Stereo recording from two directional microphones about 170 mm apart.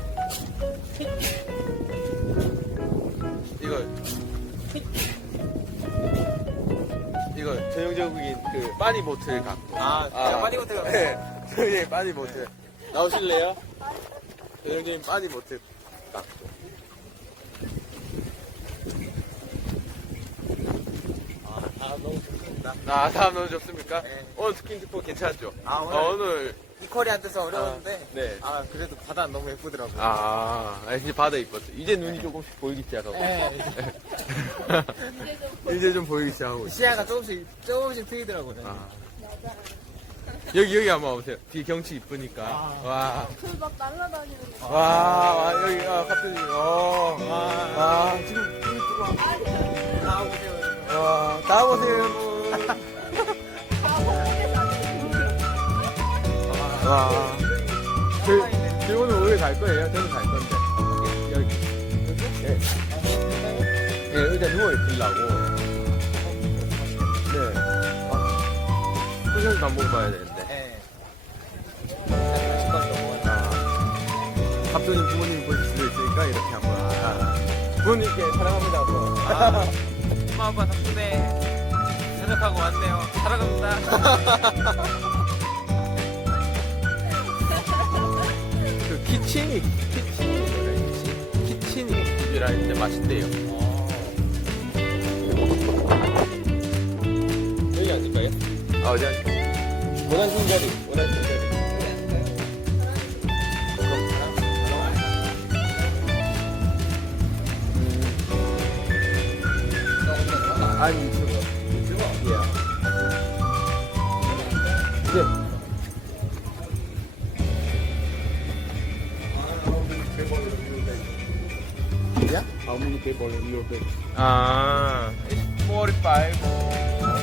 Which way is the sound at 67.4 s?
Centre (ahead or behind).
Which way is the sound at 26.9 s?
20° right (ahead or behind).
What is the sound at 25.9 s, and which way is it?
Speech, 10° left (ahead or behind).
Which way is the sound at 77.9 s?
15° right (ahead or behind).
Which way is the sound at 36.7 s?
20° right (ahead or behind).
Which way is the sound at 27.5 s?
Centre (ahead or behind).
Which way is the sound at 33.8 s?
Centre (ahead or behind).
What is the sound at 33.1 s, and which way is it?
Speech, 30° right (ahead or behind).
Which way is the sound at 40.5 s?
Centre (ahead or behind).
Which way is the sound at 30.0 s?
10° left (ahead or behind).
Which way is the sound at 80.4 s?
Centre (ahead or behind).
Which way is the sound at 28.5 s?
25° right (ahead or behind).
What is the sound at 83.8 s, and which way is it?
Speech, 25° right (ahead or behind).